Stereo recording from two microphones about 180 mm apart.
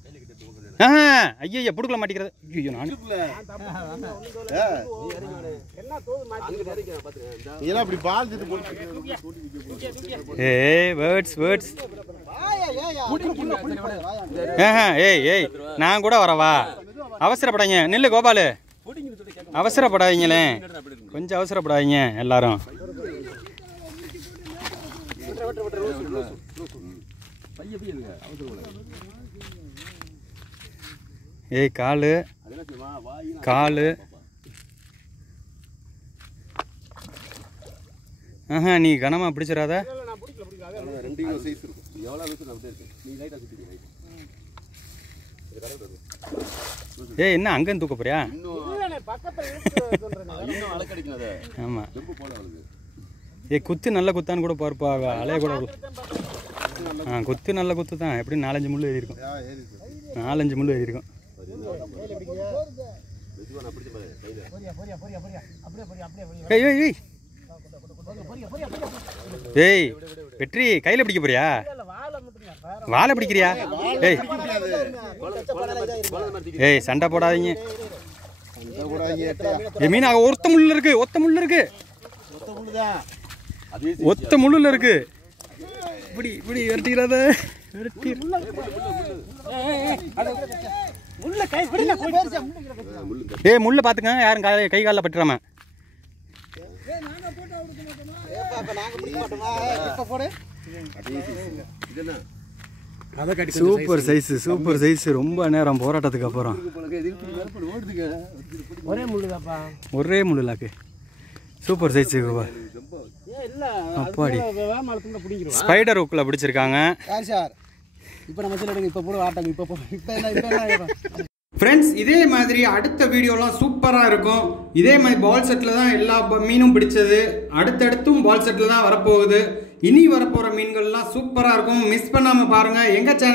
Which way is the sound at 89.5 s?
20° right (ahead or behind).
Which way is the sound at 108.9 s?
15° right (ahead or behind).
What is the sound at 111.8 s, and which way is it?
Speech, 10° left (ahead or behind).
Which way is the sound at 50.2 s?
20° right (ahead or behind).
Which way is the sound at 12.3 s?
30° right (ahead or behind).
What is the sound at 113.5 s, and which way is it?
Speech, 35° left (ahead or behind).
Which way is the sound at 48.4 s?
25° right (ahead or behind).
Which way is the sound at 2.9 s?
45° right (ahead or behind).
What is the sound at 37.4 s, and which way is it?
Boat, 5° left (ahead or behind).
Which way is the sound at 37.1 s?
15° right (ahead or behind).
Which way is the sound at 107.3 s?
25° right (ahead or behind).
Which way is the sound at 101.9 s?
60° right (ahead or behind).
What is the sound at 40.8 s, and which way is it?
Speech, 60° right (ahead or behind).